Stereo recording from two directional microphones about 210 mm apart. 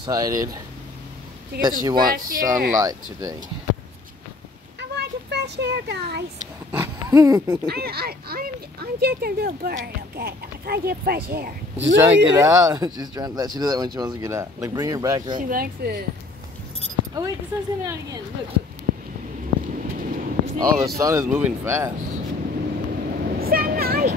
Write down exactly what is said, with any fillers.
Decided that she wants sunlight today. I want some fresh air, guys. I, I, I'm, I'm just a little bird, okay? I gotta get fresh air. She's trying to get out. She's trying. That she does that when she wants to get out. Like bring her back, right? She likes it. Oh wait, the sun's coming out again. Look, look. Oh, the sun is moving fast. Sunlight.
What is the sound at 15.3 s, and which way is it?
Speech, 40° right (ahead or behind).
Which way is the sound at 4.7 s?
55° right (ahead or behind).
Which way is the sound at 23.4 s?
45° right (ahead or behind).